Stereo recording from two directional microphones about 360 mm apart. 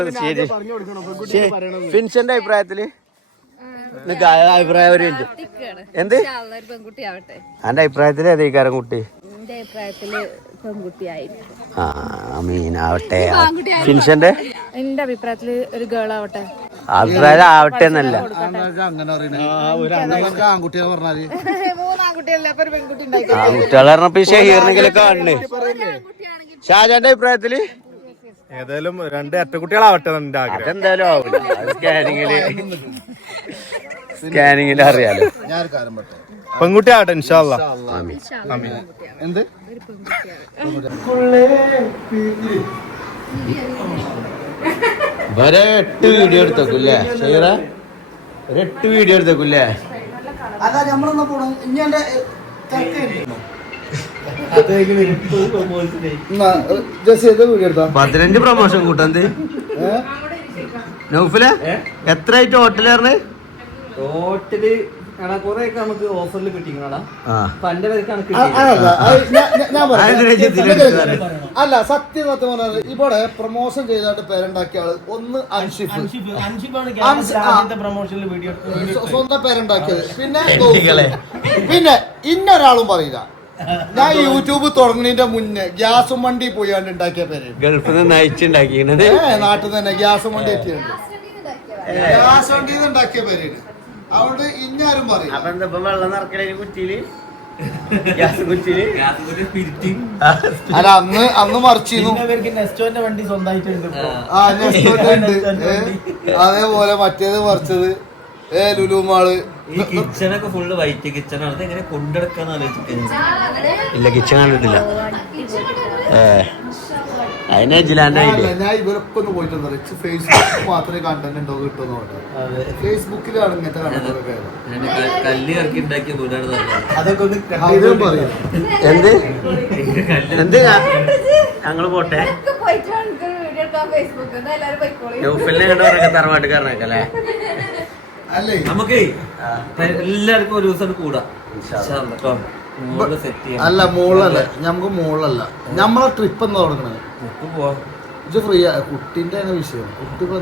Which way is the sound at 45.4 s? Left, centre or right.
Centre.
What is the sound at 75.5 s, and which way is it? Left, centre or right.
A man's voice, centre.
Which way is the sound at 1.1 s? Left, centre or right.
Centre.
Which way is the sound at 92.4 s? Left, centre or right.
Left.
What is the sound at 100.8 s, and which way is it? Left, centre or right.
A man's voice, centre.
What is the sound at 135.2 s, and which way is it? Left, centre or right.
A man's voice, centre.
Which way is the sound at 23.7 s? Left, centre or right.
Centre.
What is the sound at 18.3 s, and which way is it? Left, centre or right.
Speech, left.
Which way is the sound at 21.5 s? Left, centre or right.
Centre.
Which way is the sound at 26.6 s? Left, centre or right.
Centre.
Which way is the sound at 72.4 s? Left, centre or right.
Centre.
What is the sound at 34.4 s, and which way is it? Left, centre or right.
A man's voice, centre.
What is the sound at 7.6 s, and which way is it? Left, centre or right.
Speech, centre.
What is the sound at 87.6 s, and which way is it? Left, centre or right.
A man's voice, centre.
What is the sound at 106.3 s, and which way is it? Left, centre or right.
A man's voice, centre.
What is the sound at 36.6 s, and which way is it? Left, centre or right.
A man's voice, centre.